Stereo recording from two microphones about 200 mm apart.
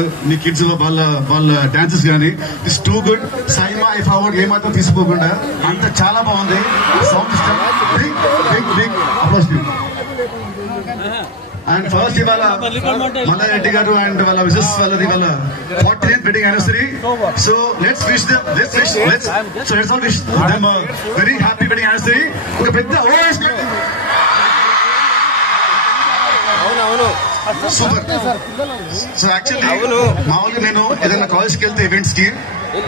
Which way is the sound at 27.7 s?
45° left (ahead or behind).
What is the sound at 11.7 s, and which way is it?
A man's voice, 45° left (ahead or behind).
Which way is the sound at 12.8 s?
30° left (ahead or behind).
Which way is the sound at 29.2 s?
45° left (ahead or behind).